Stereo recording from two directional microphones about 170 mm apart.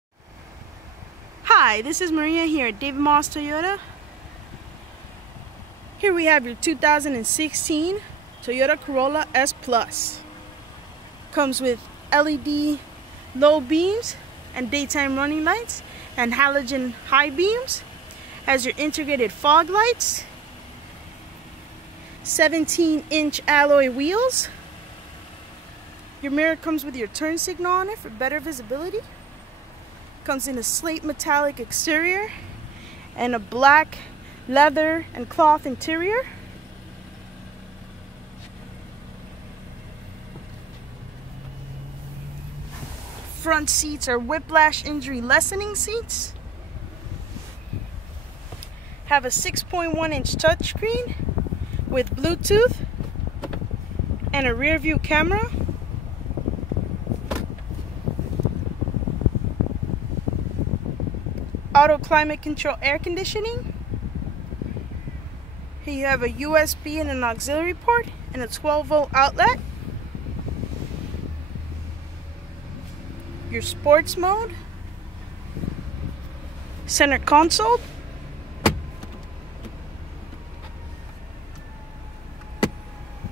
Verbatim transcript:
Hi, this is Maria here at David Moss Toyota. Here we have your two thousand sixteen Toyota Corolla S Plus. Comes with L E D low beams and daytime running lights and halogen high beams. Has your integrated fog lights, seventeen inch alloy wheels. Your mirror comes with your turn signal on it for better visibility. Comes in a slate metallic exterior and a black leather and cloth interior. Front seats are whiplash injury lessening seats. Have a six point one inch touchscreen with Bluetooth and a rear view camera. Auto climate control air conditioning. Here you have a U S B and an auxiliary port and a twelve volt outlet. Your sports mode. Center console.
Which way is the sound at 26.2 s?
Centre (ahead or behind).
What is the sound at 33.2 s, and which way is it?
Speech, 5° left (ahead or behind).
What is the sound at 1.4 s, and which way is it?
A woman's voice, 15° right (ahead or behind).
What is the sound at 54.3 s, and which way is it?
Speech, 5° left (ahead or behind).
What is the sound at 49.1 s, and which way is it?
Speech, 10° left (ahead or behind).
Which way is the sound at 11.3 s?
15° right (ahead or behind).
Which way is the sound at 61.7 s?
5° left (ahead or behind).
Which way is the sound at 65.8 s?
Centre (ahead or behind).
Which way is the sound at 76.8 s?
5° right (ahead or behind).